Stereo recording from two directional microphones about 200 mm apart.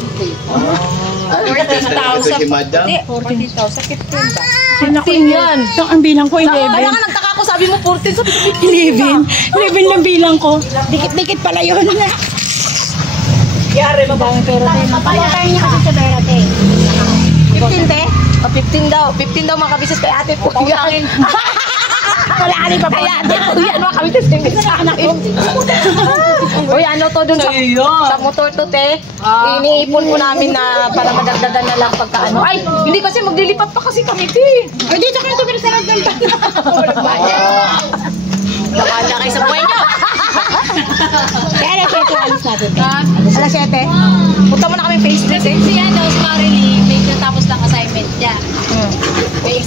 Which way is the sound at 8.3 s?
35° right (ahead or behind).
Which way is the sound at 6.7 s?
25° left (ahead or behind).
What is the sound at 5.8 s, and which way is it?
Speech, 5° right (ahead or behind).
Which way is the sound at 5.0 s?
25° left (ahead or behind).